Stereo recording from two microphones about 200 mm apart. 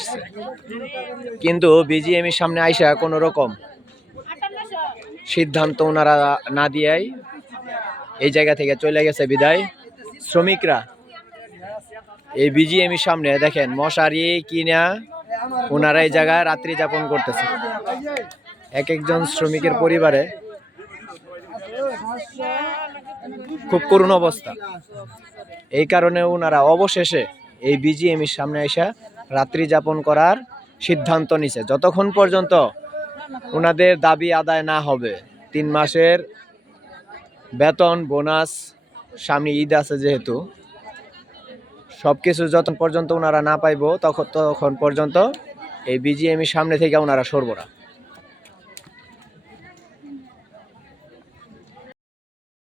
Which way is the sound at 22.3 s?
50° right (ahead or behind).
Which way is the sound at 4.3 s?
40° left (ahead or behind).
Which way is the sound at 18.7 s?
5° right (ahead or behind).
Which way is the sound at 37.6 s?
5° right (ahead or behind).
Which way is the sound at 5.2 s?
Centre (ahead or behind).